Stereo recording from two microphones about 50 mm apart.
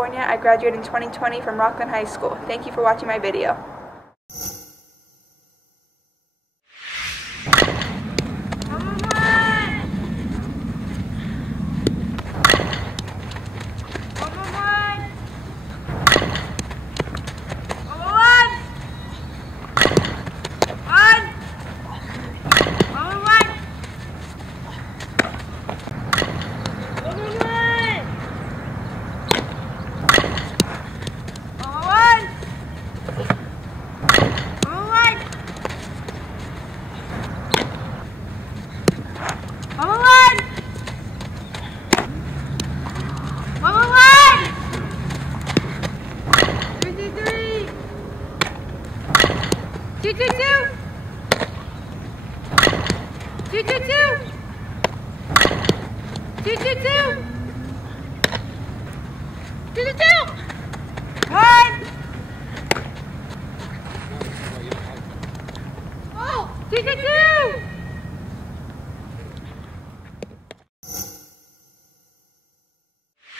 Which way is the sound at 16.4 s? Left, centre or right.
Centre.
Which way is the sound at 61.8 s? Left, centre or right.
Centre.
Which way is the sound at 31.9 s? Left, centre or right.
Left.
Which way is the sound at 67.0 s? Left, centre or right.
Left.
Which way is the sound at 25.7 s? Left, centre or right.
Right.